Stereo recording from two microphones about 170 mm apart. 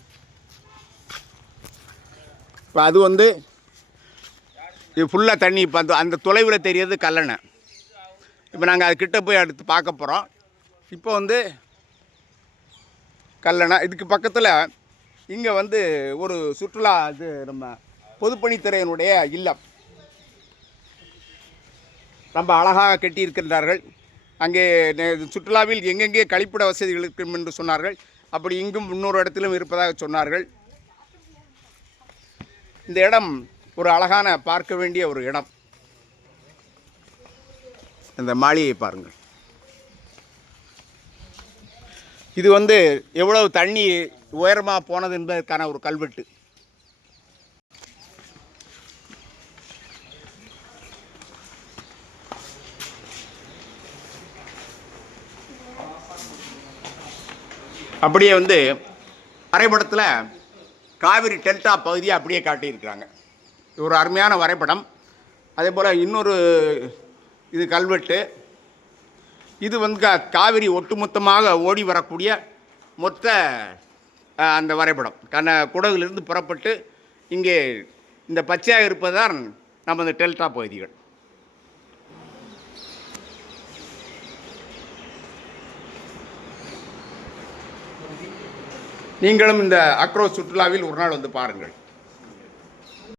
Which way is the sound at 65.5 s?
15° right (ahead or behind).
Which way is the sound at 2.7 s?
35° right (ahead or behind).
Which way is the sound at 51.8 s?
10° left (ahead or behind).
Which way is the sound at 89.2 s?
10° right (ahead or behind).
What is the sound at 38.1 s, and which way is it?
A man's voice, centre (ahead or behind).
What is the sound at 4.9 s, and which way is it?
A man's voice, 5° right (ahead or behind).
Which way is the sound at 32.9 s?
Centre (ahead or behind).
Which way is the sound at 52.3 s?
5° left (ahead or behind).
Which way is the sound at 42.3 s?
Centre (ahead or behind).